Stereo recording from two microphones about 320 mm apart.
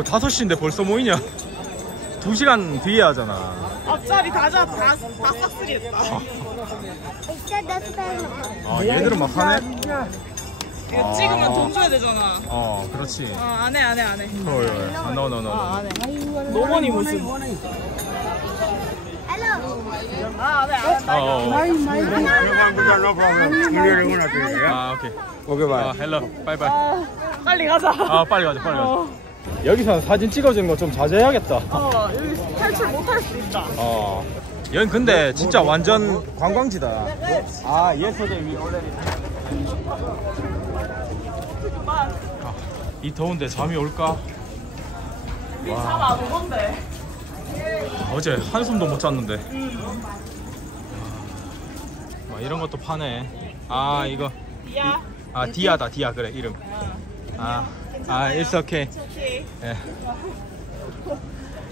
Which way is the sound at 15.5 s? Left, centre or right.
Centre.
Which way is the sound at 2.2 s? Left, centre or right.
Centre.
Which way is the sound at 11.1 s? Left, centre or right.
Left.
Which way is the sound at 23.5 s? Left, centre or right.
Centre.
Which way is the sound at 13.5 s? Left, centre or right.
Left.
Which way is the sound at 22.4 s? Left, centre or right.
Centre.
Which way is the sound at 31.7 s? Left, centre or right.
Centre.